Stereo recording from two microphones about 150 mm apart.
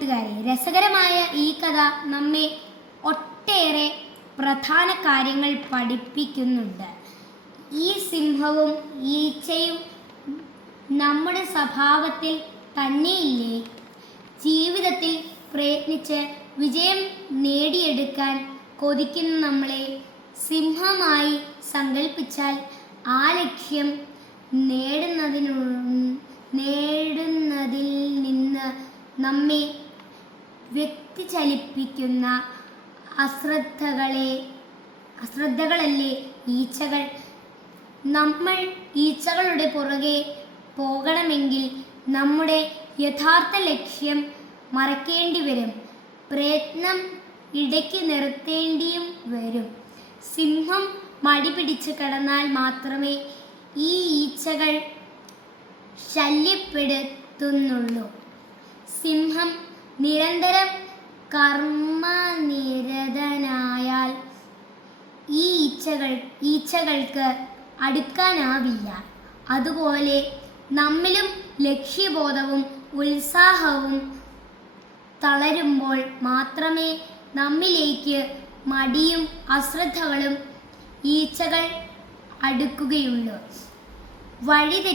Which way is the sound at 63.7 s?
20° right (ahead or behind).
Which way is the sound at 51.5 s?
15° right (ahead or behind).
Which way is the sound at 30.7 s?
20° right (ahead or behind).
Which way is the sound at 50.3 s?
20° right (ahead or behind).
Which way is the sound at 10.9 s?
20° right (ahead or behind).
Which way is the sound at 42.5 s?
20° right (ahead or behind).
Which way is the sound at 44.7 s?
20° right (ahead or behind).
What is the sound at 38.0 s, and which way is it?
A woman's voice, 20° right (ahead or behind).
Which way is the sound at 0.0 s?
15° right (ahead or behind).